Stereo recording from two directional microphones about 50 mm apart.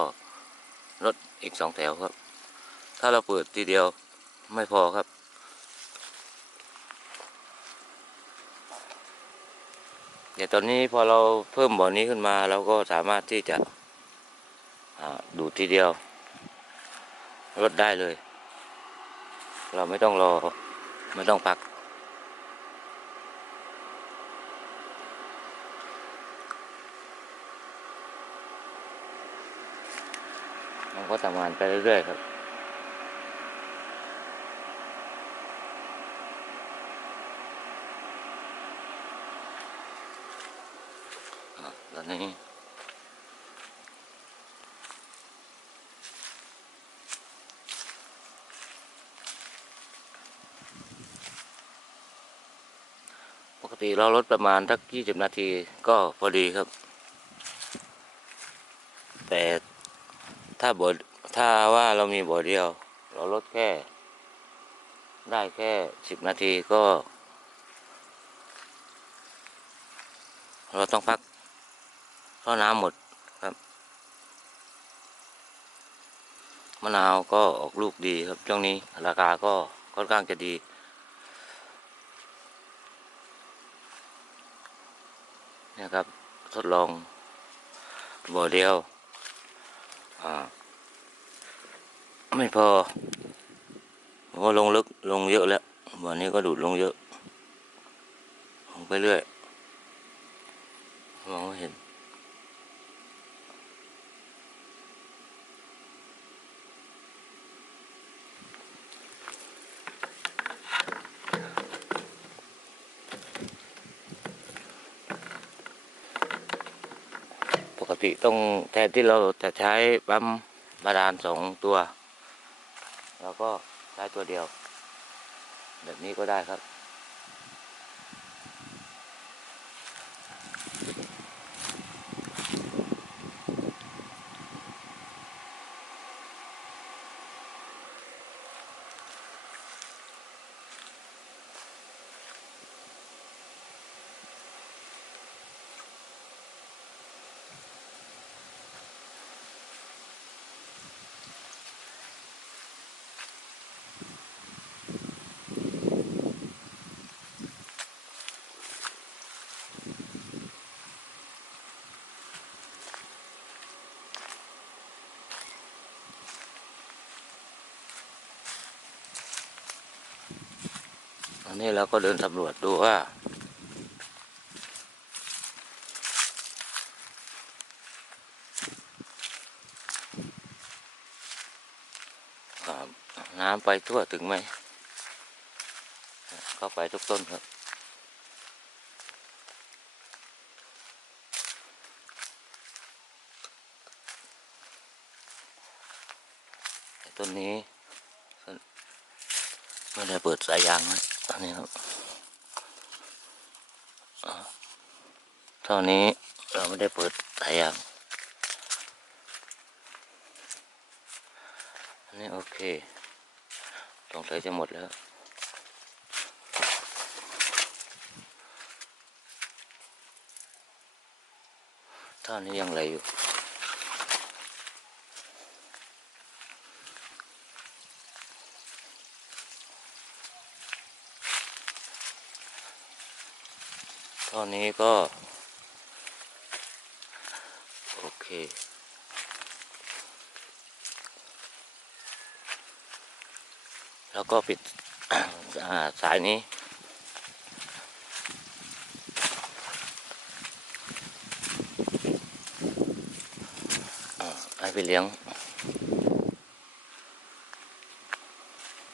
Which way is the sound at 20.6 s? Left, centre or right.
Right.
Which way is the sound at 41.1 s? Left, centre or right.
Centre.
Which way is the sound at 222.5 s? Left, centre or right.
Right.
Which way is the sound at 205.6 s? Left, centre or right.
Centre.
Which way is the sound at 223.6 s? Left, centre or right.
Centre.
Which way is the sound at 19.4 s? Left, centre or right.
Centre.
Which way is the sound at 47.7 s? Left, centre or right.
Centre.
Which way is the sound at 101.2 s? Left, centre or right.
Centre.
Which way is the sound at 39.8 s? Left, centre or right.
Right.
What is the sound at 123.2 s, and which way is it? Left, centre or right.
Speech, centre.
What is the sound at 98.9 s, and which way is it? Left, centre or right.
Speech, centre.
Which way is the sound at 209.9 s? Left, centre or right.
Centre.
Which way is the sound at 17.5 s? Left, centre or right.
Centre.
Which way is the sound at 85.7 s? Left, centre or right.
Centre.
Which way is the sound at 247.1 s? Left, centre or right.
Centre.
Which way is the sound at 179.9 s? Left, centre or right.
Centre.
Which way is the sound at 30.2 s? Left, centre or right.
Right.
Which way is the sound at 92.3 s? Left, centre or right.
Right.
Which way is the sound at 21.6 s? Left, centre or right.
Right.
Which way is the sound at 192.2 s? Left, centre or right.
Centre.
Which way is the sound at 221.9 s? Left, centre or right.
Centre.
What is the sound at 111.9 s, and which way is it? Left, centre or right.
Patter, centre.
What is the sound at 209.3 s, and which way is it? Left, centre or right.
Walk, right.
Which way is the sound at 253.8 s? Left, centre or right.
Centre.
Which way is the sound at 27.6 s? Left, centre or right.
Right.